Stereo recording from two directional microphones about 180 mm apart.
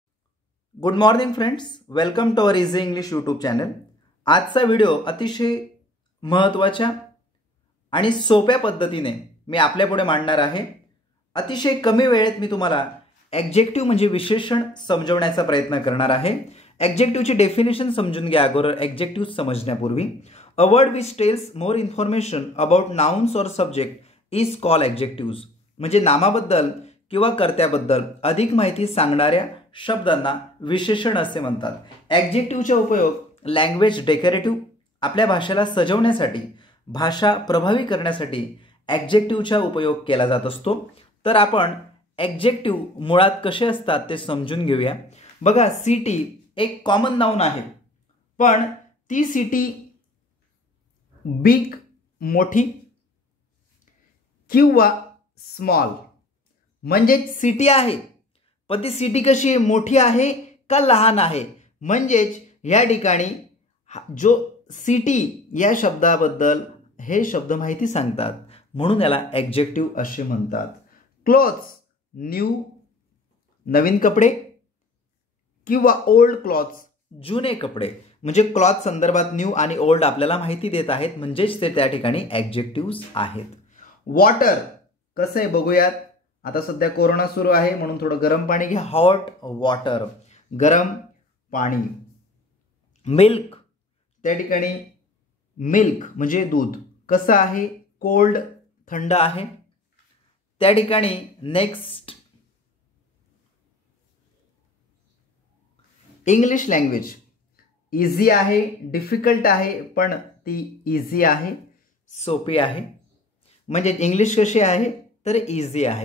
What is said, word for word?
Good morning friends, welcome to our easy English YouTube channel. आजचा video अतिशय महत्त्वाच्या आणि सोप्या पद्धतीने मी आपल्या पुढे मांडणार आहे। अतिशय कमी वेळेत मी तुम्हाला ॲडजेक्टिव्ह म्हणजे विशेषण समजवण्याचा प्रयत्न करणार आहे। ॲडजेक्टिव्हची डेफिनेशन समजून घ्या अगोदर adjective समजण्यापूर्वी। A word which tells more information about nouns और सब्जेक्ट इज कॉल्ड ॲडजेक्टिव्ह्स। म्हणजे नामाबद्दल किंवा कर्त्याबद्दल अधिक माहिती सांगणाऱ्या शब्दांना विशेषण असे म्हणतात। ॲडजेक्टिव्हचा उपयोग लँग्वेज डेकोरेटिव्ह आपल्या भाषेला सजवण्यासाठी, भाषा प्रभावी करण्यासाठी ॲडजेक्टिव्हचा उपयोग केला जात असतो। तर आपण ॲडजेक्टिव्ह मुळात कसे असतात ते समजून घेऊया। बघा, सिटी एक कॉमन नाउन आहे, पण ती सिटी बिग मोठी किंवा स्मॉल म्हणजे सिटी आहे, पण ती सिटी कशी आहे, मोठी आहे का लहान आहे। म्हणजेच या ठिकाणी जो सिटी या शब्दाबद्दल हे शब्द माहिती सांगतात, म्हणून याला ॲडजेक्टिव्ह असे म्हणतात। क्लोथ्स न्यू नवीन कपडे किंवा ओल्ड क्लॉथ्स जुने कपडे, म्हणजे क्लॉथ संदर्भात न्यू आणि ओल्ड आपल्याला माहिती देत आहेत, म्हणजेच ते त्या ठिकाणी ॲडजेक्टिव्ह्स आहेत। वॉटर कसं आहे बघूयात। आता सध्या कोरोना सुरू आहे म्हणून थोडं गरम पाणी घ्या, हॉट वॉटर गरम पाणी। मिल्क त्या ठिकाणी मिल्क म्हणजे दूध कसं आहे, कोल्ड थंड आहे। त्या ठिकाणी नेक्स्ट इंग्लिश लँग्वेज इझी आहे, डिफिकल्ट आहे, पण ती इझी आहे, सोपी आहे। म्हणजे इंग्लिश कशी आहे तर इझी आहे।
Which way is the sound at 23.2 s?
35° left (ahead or behind).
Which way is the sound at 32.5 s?
45° left (ahead or behind).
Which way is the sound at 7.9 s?
25° left (ahead or behind).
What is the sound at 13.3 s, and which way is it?
Speech, 35° left (ahead or behind).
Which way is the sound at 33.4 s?
30° left (ahead or behind).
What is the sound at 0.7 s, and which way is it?
Speech, 25° left (ahead or behind).